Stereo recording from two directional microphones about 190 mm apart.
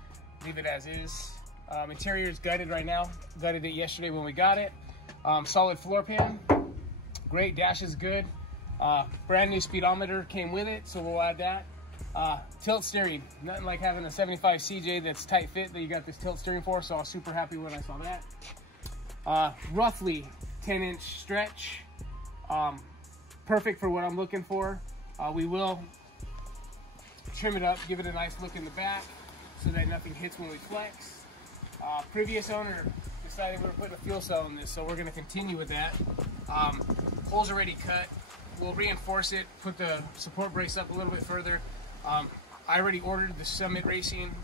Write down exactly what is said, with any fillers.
leave it as is. Um, interior is gutted right now. Gutted it yesterday when we got it. Um, solid floor pan. Great, dash is good. Uh, brand new speedometer came with it, so we'll add that. Uh, tilt steering, nothing like having a seventy-five C J that's tight fit that you got this tilt steering for, so I was super happy when I saw that. Uh, roughly ten inch stretch, um, perfect for what I'm looking for. Uh, we will trim it up, give it a nice look in the back so that nothing hits when we flex. Uh, previous owner decided we were putting a fuel cell in this, so we're going to continue with that. Um, hole's already cut. We'll reinforce it, put the support brace up a little bit further. Um, I already ordered the Summit Racing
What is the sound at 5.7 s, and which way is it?
Speech, 55° left (ahead or behind).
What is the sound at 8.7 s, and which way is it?
Speech, 60° left (ahead or behind).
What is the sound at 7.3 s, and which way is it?
Speech, 30° left (ahead or behind).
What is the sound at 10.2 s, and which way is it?
Speech, 55° left (ahead or behind).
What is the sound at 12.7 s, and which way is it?
Speech, 55° left (ahead or behind).